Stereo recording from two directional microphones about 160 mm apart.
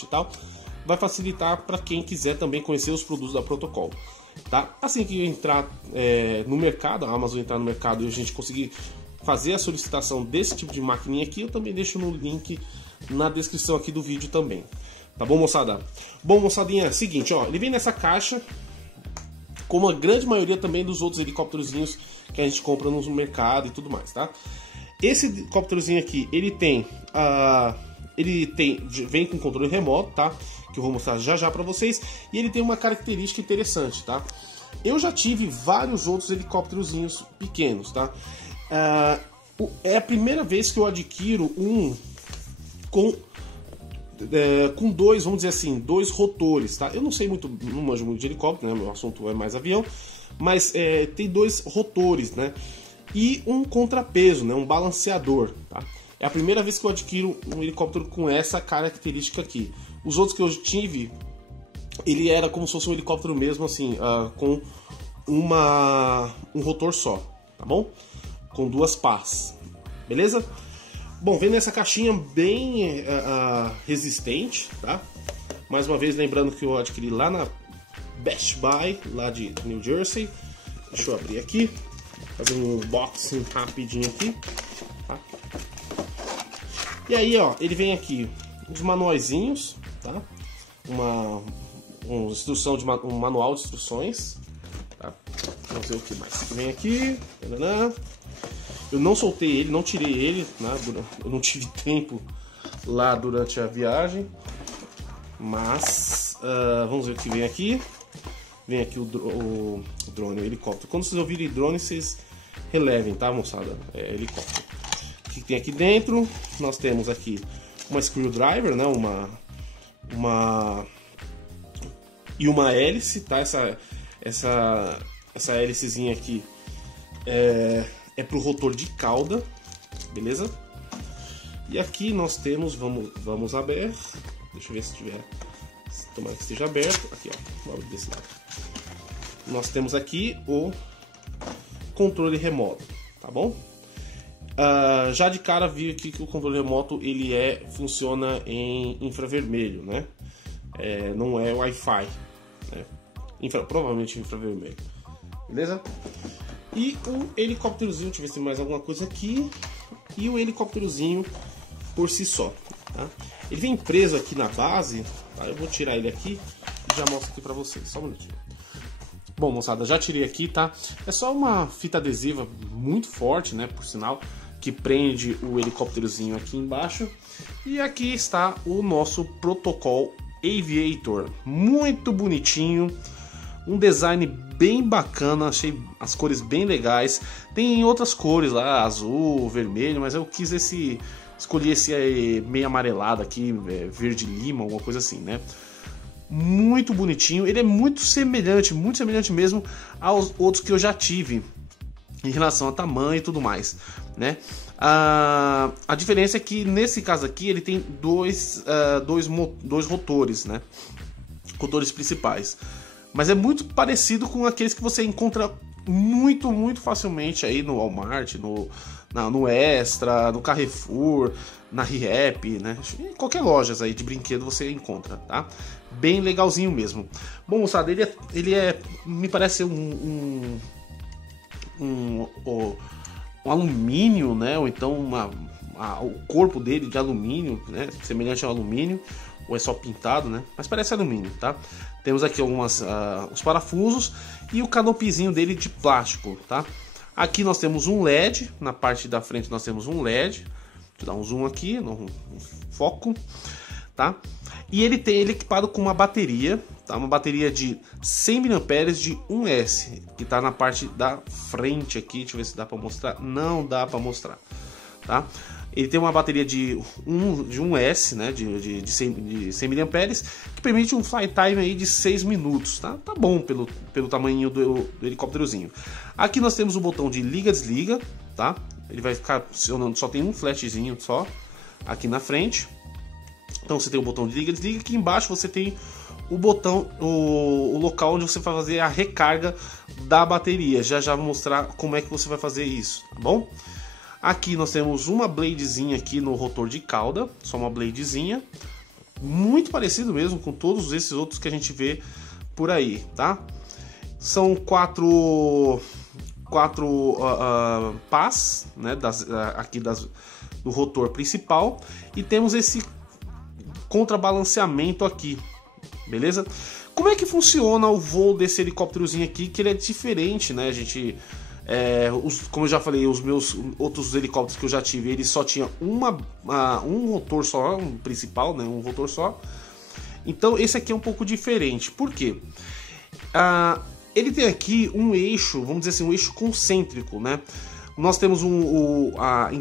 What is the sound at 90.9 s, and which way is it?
Speech, 50° right (ahead or behind).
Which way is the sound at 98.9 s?
45° right (ahead or behind).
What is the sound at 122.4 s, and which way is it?
Speech, 45° right (ahead or behind).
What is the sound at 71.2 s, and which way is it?
Speech, 55° right (ahead or behind).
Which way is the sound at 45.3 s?
40° right (ahead or behind).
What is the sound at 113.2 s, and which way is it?
Speech, 45° right (ahead or behind).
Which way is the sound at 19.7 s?
35° right (ahead or behind).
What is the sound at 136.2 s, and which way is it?
Speech, 50° right (ahead or behind).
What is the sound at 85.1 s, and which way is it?
Music, 45° right (ahead or behind).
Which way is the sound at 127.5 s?
50° right (ahead or behind).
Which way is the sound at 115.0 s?
45° right (ahead or behind).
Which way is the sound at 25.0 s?
55° right (ahead or behind).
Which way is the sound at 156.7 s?
50° right (ahead or behind).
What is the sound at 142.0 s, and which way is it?
Speech, 45° right (ahead or behind).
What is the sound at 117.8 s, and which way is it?
Speech, 45° right (ahead or behind).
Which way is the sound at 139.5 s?
45° right (ahead or behind).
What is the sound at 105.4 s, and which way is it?
Speech, 45° right (ahead or behind).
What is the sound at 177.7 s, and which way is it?
Speech, centre (ahead or behind).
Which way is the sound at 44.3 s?
40° right (ahead or behind).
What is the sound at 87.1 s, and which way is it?
Speech, 45° right (ahead or behind).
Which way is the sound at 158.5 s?
45° right (ahead or behind).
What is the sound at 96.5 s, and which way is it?
Speech, 45° right (ahead or behind).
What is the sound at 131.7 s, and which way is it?
Speech, 45° right (ahead or behind).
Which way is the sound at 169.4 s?
35° right (ahead or behind).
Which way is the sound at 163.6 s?
50° right (ahead or behind).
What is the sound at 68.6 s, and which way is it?
Speech, 40° right (ahead or behind).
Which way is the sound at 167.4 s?
30° right (ahead or behind).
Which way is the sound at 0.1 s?
40° right (ahead or behind).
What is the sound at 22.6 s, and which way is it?
Speech, 40° right (ahead or behind).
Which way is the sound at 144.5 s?
45° right (ahead or behind).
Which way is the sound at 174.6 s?
10° left (ahead or behind).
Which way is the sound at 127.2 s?
35° right (ahead or behind).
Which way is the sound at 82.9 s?
55° right (ahead or behind).